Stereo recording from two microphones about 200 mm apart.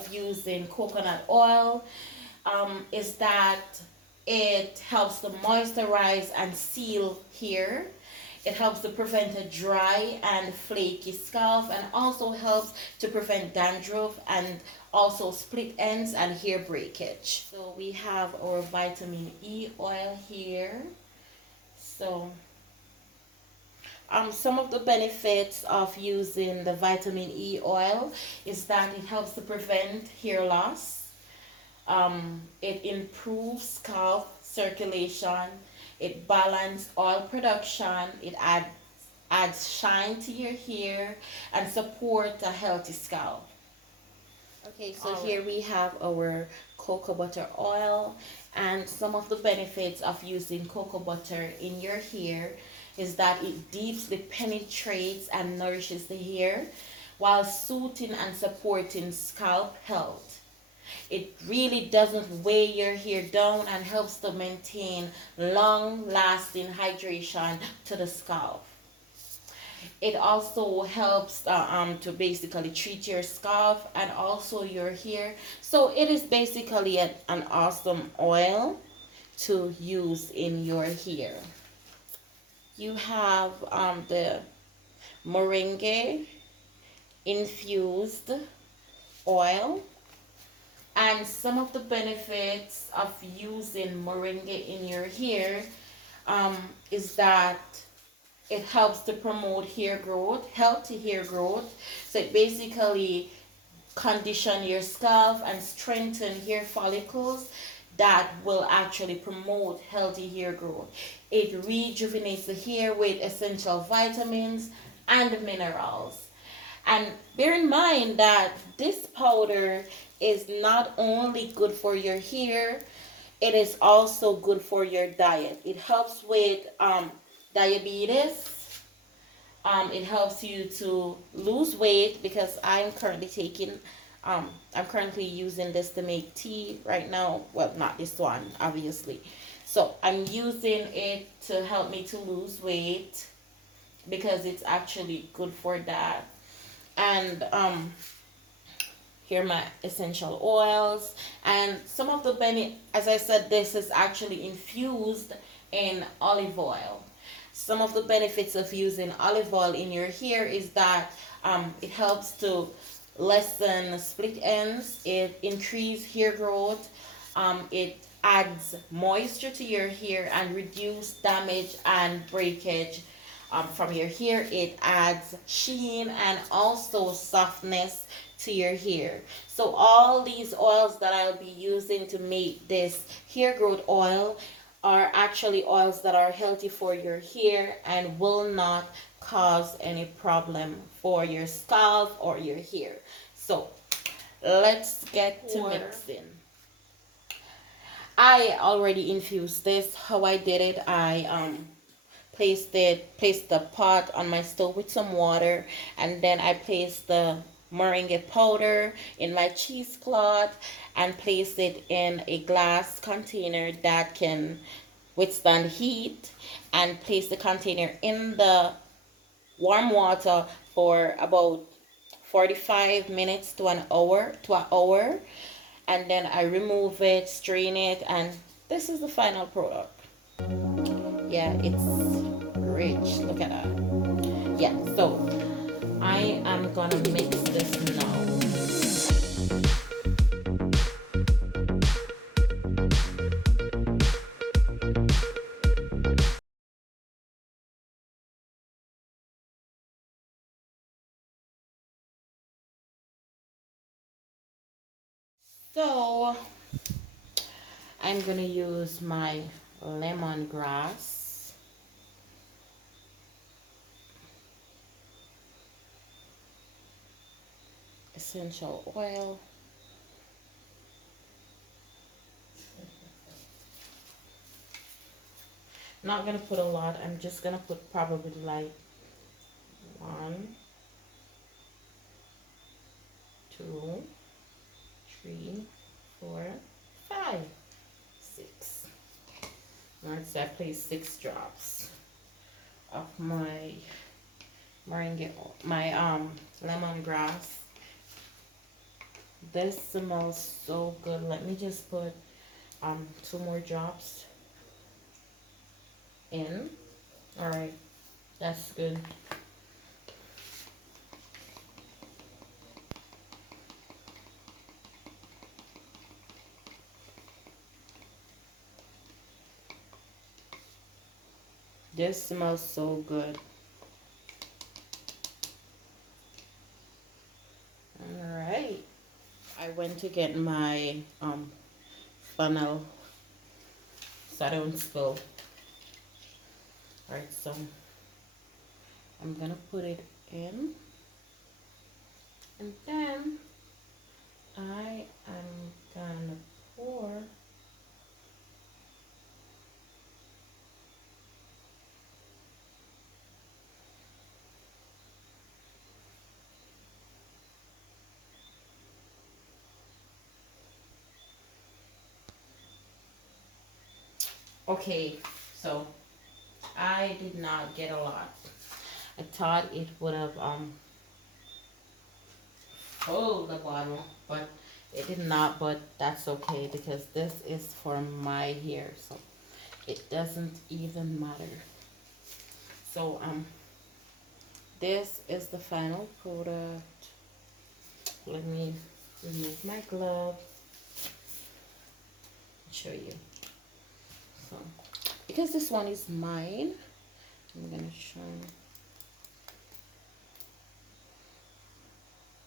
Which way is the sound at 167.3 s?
35° right (ahead or behind).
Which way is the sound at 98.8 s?
35° right (ahead or behind).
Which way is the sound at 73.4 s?
35° right (ahead or behind).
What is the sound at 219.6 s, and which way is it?
Speech, 30° right (ahead or behind).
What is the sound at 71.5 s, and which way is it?
A woman's voice, 35° right (ahead or behind).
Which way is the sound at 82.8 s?
30° right (ahead or behind).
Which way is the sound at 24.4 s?
40° right (ahead or behind).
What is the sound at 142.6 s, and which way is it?
A woman's voice, 35° right (ahead or behind).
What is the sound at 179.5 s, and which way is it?
Speech, 35° right (ahead or behind).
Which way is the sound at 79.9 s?
35° right (ahead or behind).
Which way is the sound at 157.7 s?
35° right (ahead or behind).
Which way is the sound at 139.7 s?
35° right (ahead or behind).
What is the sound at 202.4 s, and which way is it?
A woman's voice, 35° right (ahead or behind).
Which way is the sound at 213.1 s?
30° right (ahead or behind).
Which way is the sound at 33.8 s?
35° right (ahead or behind).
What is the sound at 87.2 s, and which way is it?
A woman's voice, 35° right (ahead or behind).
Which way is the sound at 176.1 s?
35° right (ahead or behind).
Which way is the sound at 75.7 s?
35° right (ahead or behind).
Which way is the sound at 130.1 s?
30° right (ahead or behind).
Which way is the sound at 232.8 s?
35° right (ahead or behind).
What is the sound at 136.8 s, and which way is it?
Speech, 35° right (ahead or behind).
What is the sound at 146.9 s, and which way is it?
A woman's voice, 40° right (ahead or behind).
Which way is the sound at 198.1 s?
25° right (ahead or behind).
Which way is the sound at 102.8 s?
40° right (ahead or behind).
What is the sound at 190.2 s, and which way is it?
Speech, 30° right (ahead or behind).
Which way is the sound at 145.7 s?
30° right (ahead or behind).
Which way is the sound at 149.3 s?
30° right (ahead or behind).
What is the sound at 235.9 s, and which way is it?
Speech, 30° right (ahead or behind).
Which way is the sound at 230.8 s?
35° right (ahead or behind).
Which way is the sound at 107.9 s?
35° right (ahead or behind).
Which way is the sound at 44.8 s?
35° right (ahead or behind).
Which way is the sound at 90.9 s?
40° right (ahead or behind).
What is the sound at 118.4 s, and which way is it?
Speech, 35° right (ahead or behind).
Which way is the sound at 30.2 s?
35° right (ahead or behind).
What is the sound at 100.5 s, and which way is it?
A woman's voice, 35° right (ahead or behind).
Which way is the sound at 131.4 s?
35° right (ahead or behind).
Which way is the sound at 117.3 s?
35° right (ahead or behind).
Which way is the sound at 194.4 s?
40° right (ahead or behind).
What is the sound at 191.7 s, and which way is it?
A woman's voice, 30° right (ahead or behind).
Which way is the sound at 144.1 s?
30° right (ahead or behind).